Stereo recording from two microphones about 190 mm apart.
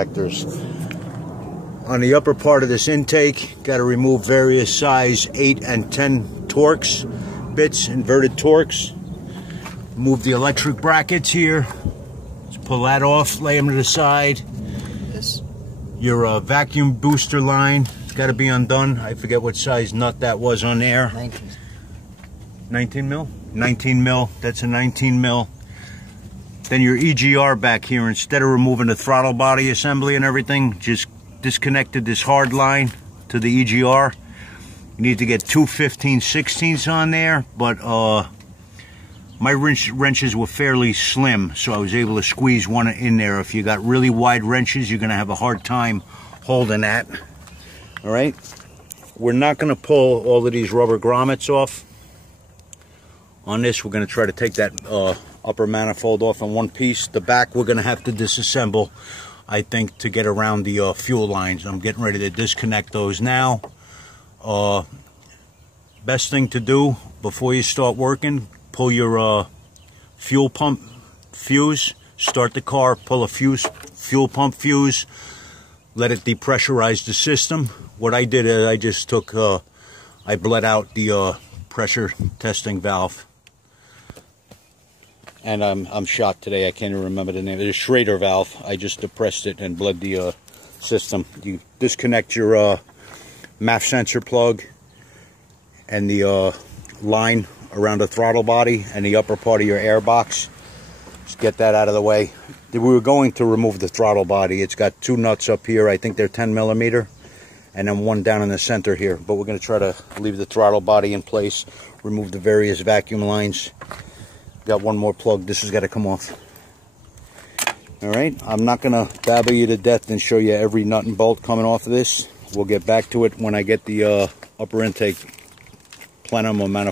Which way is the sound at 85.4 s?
30° left (ahead or behind).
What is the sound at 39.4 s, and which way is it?
Speech, 10° left (ahead or behind).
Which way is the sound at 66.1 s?
25° left (ahead or behind).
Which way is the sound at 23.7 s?
15° left (ahead or behind).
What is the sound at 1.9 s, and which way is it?
Speech, 15° left (ahead or behind).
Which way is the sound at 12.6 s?
30° left (ahead or behind).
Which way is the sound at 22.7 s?
5° left (ahead or behind).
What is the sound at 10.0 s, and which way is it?
Speech, 25° left (ahead or behind).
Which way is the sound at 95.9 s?
15° left (ahead or behind).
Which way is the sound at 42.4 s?
5° left (ahead or behind).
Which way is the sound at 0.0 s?
20° left (ahead or behind).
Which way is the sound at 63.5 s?
25° left (ahead or behind).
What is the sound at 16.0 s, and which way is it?
Speech, 30° left (ahead or behind).